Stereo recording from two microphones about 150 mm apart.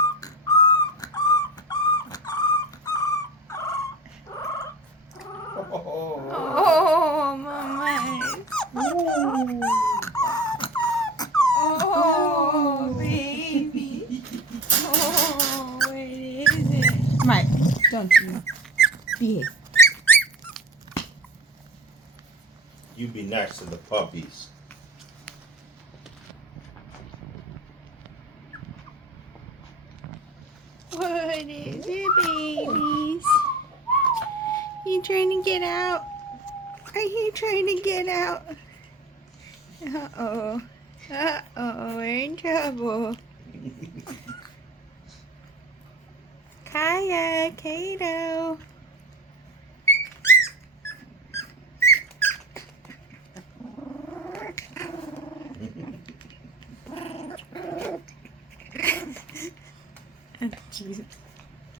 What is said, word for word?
Oh, mamãe. Oh, baby. Oh, what is it? Mike, don't you behave. You be nice to the puppies. What is it, babies? You trying to get out? Are you trying to get out? Uh-oh. Uh-oh, we're in trouble. Kaya, Kato. Jesus.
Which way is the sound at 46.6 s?
20° left (ahead or behind).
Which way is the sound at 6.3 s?
5° left (ahead or behind).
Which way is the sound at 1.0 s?
25° left (ahead or behind).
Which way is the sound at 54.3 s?
15° left (ahead or behind).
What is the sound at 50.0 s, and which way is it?
Squeak, 20° left (ahead or behind).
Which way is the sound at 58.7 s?
15° left (ahead or behind).